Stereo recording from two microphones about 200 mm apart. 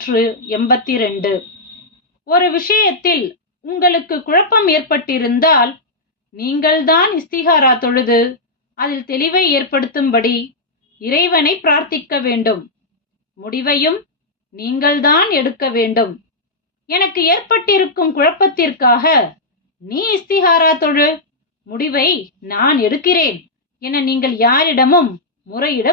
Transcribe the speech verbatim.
நூற்று எண்பத்தி ரெண்டு. ஒரு விஷயத்தில் உங்களுக்கு குழப்பம் ஏற்பட்டிருந்தால் நீங்கள்தான் இஸ்திகாரா தொழுது அதில் தெளிவை ஏற்படுத்தும்படி இறைவனை பிரார்த்திக்க வேண்டும். முடிவையும் நீங்கள்தான் எடுக்க வேண்டும். எனக்கு ஏற்பட்டிருக்கும் குழப்பத்திற்காக நீ இஸ்திகாரா தொழு, முடிவை நான் எடுக்கிறேன் என நீங்கள் யாரிடமும் முறையிட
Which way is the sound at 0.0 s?
50° left (ahead or behind).